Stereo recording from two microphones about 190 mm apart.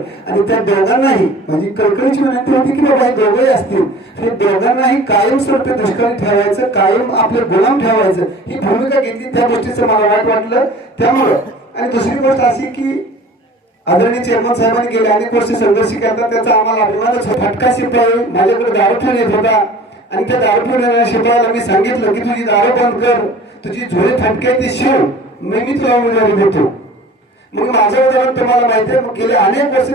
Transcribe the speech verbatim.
आणि त्या दोघांनाही माझी कळकळीची विनंती होती की बाबा हे दोघंही असतील हे दोघांनाही कायमस्वरूपी दुष्काळी ठेवायचं, कायम आपले गुलाम ठेवायचं ही भूमिका घेतली. त्या गोष्टीचं मला वाईट वाटलं त्यामुळं. आणि दुसरी गोष्ट अशी की आदरणीय चेअरमन साहेबांनी गेले अनेक वर्ष संघर्ष करतात, त्याचा आम्हाला अभिमानच. फटका शिपाई माझ्याकडे दारू पिऊन येत होता आणि त्या दारू पिऊन येणाऱ्या शिपायाला मी सांगितलं की तुझी दारू बंद कर, तुझी झोळे फटके ती शिव, मी मी तुला उमेदवारी देतो. मग माझं उदाहरण तुम्हाला माहिती आहे. गेले अनेक वर्ष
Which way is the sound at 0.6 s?
60° left (ahead or behind).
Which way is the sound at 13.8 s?
65° left (ahead or behind).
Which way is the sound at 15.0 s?
65° left (ahead or behind).